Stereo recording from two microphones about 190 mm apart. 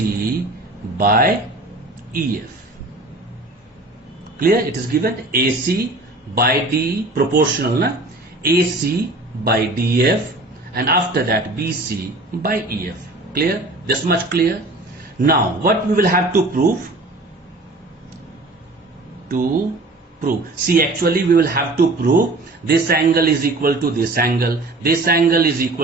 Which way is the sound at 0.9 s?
50° right (ahead or behind).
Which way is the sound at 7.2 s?
55° right (ahead or behind).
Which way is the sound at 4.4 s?
55° right (ahead or behind).